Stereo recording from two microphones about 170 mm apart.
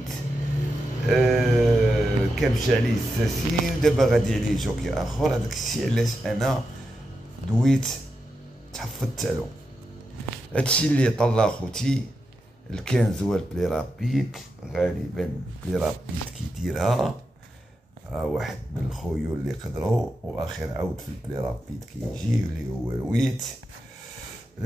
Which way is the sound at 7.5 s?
5° left (ahead or behind).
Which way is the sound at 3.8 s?
Centre (ahead or behind).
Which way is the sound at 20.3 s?
20° right (ahead or behind).